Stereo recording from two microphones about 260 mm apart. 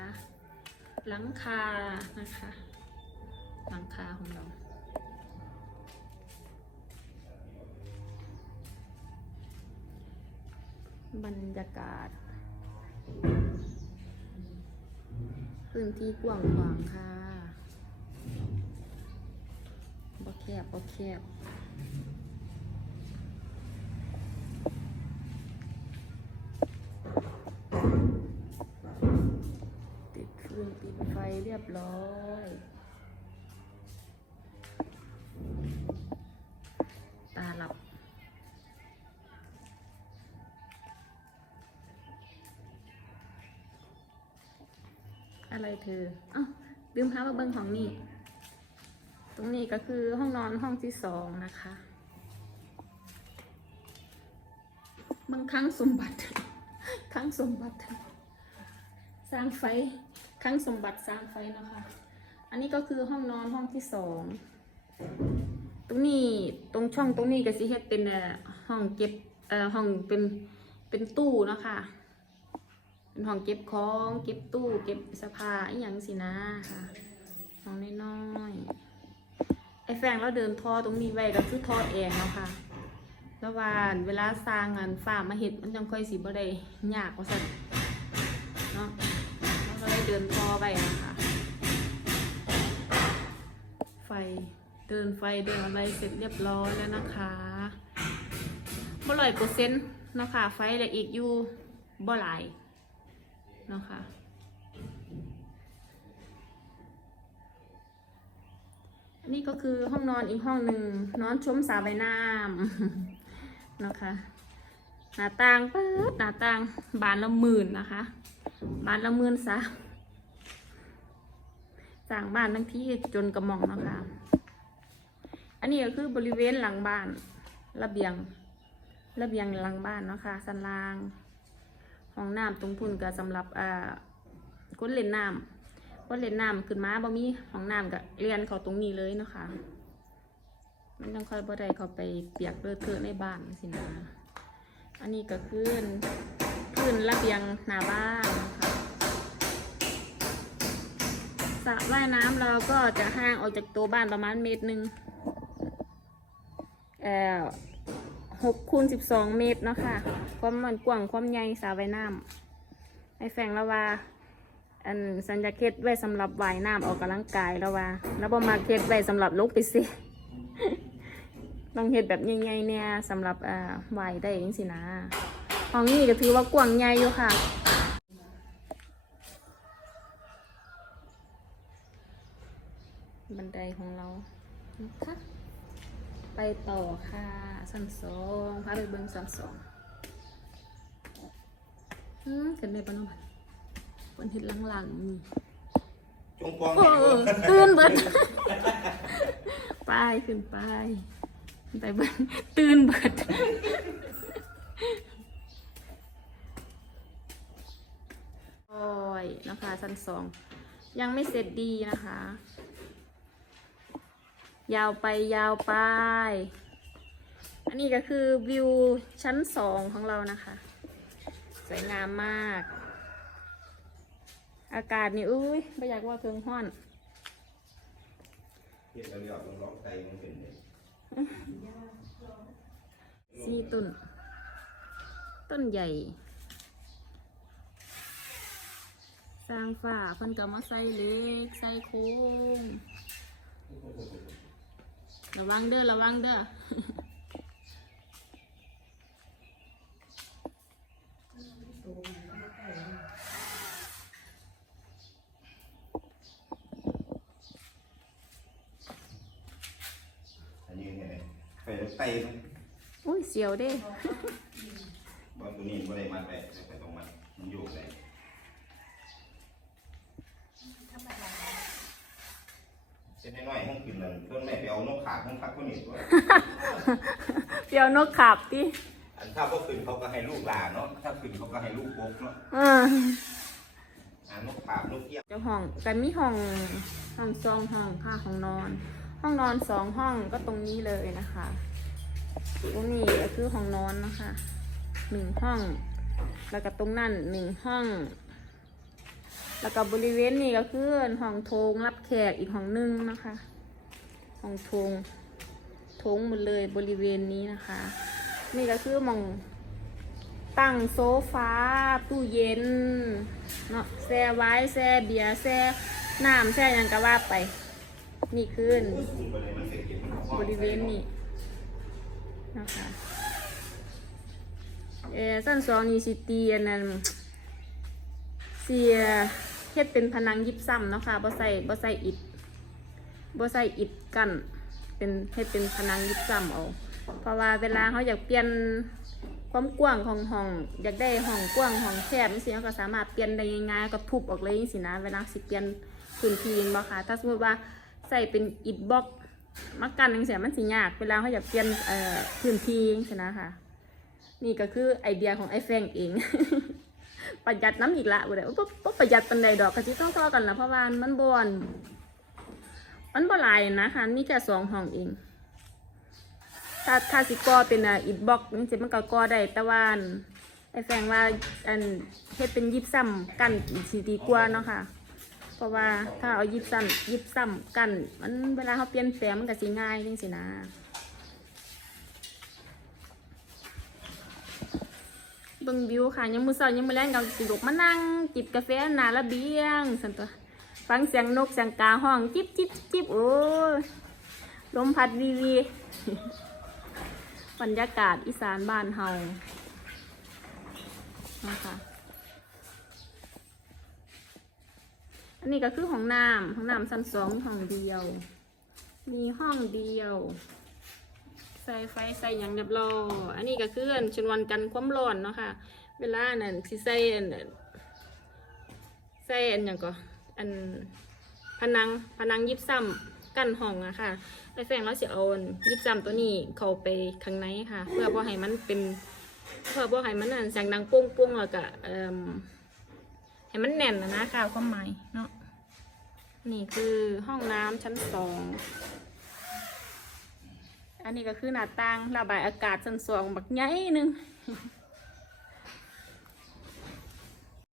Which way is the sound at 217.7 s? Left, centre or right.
Centre.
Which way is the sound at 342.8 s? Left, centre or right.
Left.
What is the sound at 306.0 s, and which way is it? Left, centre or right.
Speech, left.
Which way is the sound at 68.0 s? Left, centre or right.
Left.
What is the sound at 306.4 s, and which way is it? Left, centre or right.
Speech, left.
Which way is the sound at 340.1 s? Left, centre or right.
Left.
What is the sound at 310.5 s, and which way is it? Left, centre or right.
A woman's voice, centre.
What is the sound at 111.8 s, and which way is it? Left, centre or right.
A woman's voice, left.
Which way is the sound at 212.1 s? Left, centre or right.
Centre.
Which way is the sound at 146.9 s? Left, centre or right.
Centre.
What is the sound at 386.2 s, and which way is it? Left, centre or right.
A woman's voice, centre.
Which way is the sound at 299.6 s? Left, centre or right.
Centre.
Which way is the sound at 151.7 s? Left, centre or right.
Left.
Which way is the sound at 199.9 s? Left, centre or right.
Left.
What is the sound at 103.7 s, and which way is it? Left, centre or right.
A woman's voice, centre.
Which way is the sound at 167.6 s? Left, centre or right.
Centre.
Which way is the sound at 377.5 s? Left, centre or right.
Left.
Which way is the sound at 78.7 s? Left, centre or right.
Left.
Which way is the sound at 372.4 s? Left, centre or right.
Left.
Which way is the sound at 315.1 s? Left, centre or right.
Left.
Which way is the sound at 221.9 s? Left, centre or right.
Centre.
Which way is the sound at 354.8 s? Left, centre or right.
Centre.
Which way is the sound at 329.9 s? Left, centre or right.
Left.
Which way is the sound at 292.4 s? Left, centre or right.
Left.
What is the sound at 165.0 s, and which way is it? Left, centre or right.
A woman's voice, centre.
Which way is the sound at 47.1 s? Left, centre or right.
Left.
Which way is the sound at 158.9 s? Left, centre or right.
Left.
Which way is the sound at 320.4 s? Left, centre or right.
Left.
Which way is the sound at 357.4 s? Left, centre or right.
Left.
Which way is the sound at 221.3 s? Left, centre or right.
Left.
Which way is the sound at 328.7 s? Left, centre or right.
Left.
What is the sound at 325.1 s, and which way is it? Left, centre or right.
Speech, left.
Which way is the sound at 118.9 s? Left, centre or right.
Centre.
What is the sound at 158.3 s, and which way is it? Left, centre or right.
A woman's voice, centre.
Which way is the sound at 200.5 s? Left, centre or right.
Left.